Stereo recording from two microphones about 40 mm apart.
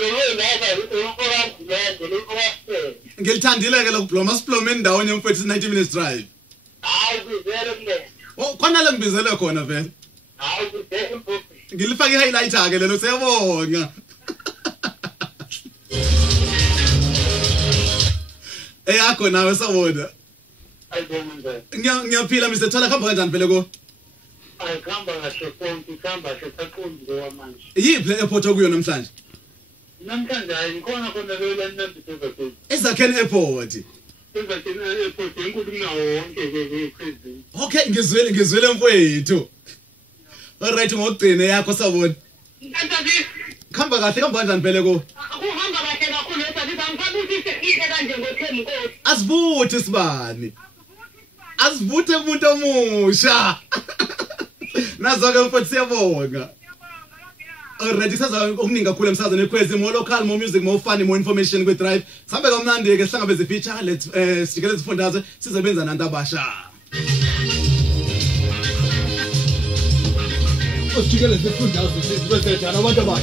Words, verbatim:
ngilithandile ke lokubloma sibloma endaweni yomfethu ninety minutes drive. Hayi kuzele mle. Oh khona la ngibizele khona vele. Hayi kuzele mpopi. Ngilifaka i-highlighter ke lelo siyabonga. Eyakho nawe sawona. Ayibonga. Ngiyaphila Mister Thola khamba kanjani phela ko? Ayikhamba kahle konke khamba sesaqondile wamanje. Yiphi airport okuyo namhlanje? Namhlanje ayikhona khona lo lanambithe kakhulu. Ezakheni airport. Ezakheni airport inkulu kunawo wonke ke crazy. Okay ngizwele ngizwele mfowethu. Alright ngogcine yakho sawona. Nkantabi. Khamba kahle khamba kanjani phela ko? Ukuhamba kahle kakhulu esathi angikabusise ile kanje ngothembu Nkosi. Asivuthi sibani. Asivuthe umuntu omusha. Nazo ke mfowethu siyabonga. Already saza okuningi kakhulu emsazweni ekhwezi mo local mo music mo funny mo information kwe drive. Sambe kamnandi ke sihlangabeze feature let's eh sikele sifundaze sizebenza nantu abasha. Usikele sifundaze sizebenza nantu abasha.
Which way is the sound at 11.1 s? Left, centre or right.
Centre.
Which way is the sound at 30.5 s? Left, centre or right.
Right.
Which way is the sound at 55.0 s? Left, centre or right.
Right.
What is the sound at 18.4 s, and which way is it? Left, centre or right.
Speech, right.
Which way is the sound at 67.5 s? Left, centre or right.
Right.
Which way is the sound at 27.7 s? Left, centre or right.
Right.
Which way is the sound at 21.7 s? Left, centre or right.
Right.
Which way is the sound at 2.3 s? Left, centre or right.
Right.